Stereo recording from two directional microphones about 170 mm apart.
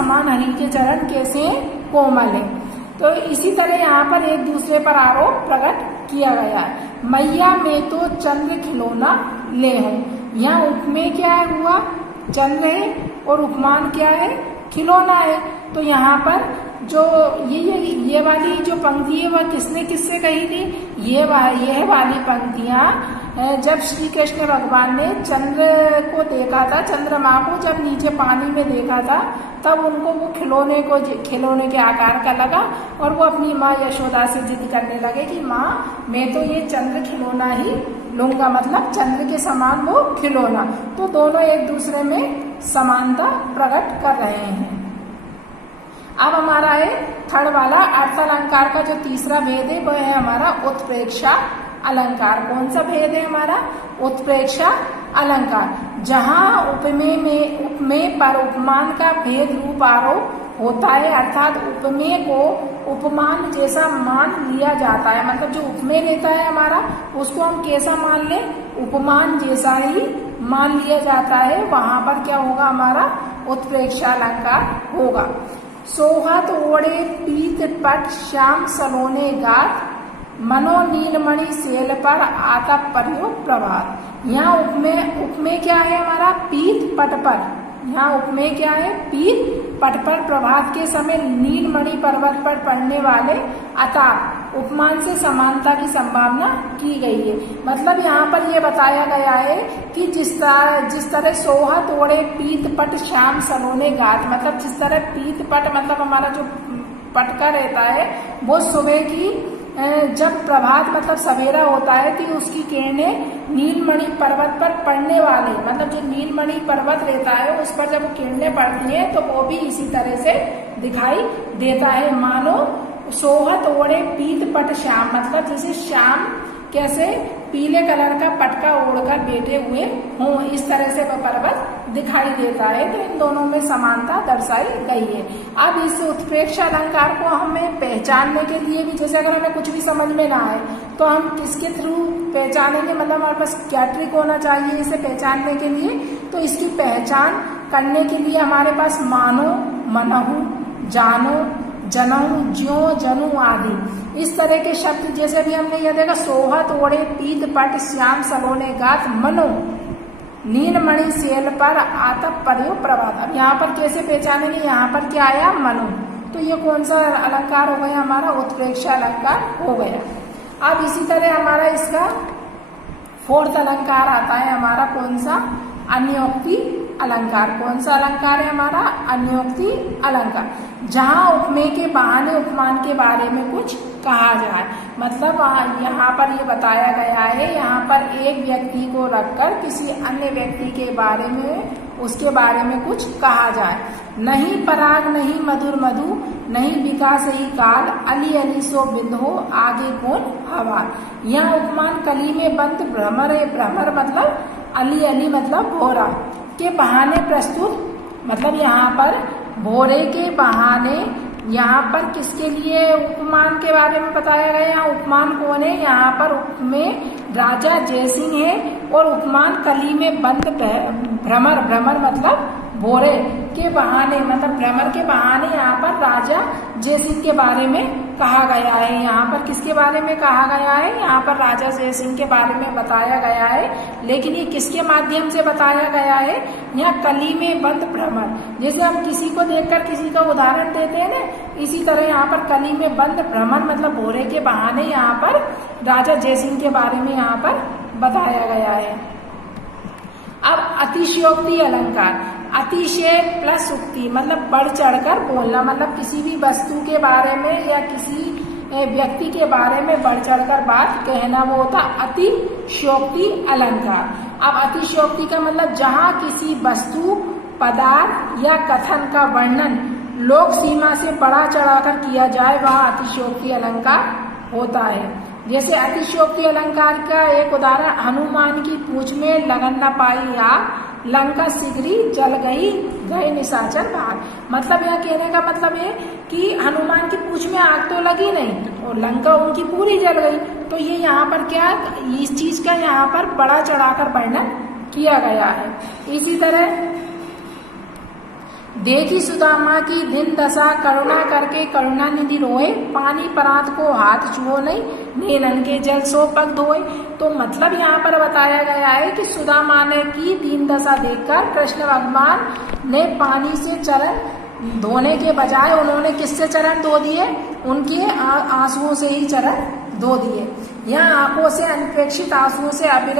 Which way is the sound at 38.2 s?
20° right (ahead or behind).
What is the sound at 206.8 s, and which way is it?
A woman's voice, 40° right (ahead or behind).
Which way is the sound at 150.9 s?
25° right (ahead or behind).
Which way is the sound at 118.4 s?
35° right (ahead or behind).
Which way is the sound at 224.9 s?
40° right (ahead or behind).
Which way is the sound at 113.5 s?
30° right (ahead or behind).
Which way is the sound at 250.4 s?
35° right (ahead or behind).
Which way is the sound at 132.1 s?
35° right (ahead or behind).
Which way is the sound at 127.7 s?
40° right (ahead or behind).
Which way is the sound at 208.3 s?
35° right (ahead or behind).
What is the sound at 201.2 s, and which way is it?
A woman's voice, 25° right (ahead or behind).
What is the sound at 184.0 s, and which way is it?
A woman's voice, 35° right (ahead or behind).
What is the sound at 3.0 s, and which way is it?
A woman's voice, 30° right (ahead or behind).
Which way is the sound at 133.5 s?
20° right (ahead or behind).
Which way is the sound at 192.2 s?
25° right (ahead or behind).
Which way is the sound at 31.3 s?
30° right (ahead or behind).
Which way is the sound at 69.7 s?
30° right (ahead or behind).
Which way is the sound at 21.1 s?
35° right (ahead or behind).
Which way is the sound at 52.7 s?
35° right (ahead or behind).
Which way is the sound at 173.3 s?
25° right (ahead or behind).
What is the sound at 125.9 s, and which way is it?
A woman's voice, 35° right (ahead or behind).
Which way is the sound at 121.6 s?
35° right (ahead or behind).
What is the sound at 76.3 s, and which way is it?
A woman's voice, 25° right (ahead or behind).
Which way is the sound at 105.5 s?
30° right (ahead or behind).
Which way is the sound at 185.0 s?
30° right (ahead or behind).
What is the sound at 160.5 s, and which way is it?
A woman's voice, 20° right (ahead or behind).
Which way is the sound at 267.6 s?
30° right (ahead or behind).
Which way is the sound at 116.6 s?
35° right (ahead or behind).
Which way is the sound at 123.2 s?
35° right (ahead or behind).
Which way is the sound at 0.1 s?
35° right (ahead or behind).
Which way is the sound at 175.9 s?
20° right (ahead or behind).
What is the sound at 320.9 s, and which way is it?
A woman's voice, 20° right (ahead or behind).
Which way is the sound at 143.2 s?
25° right (ahead or behind).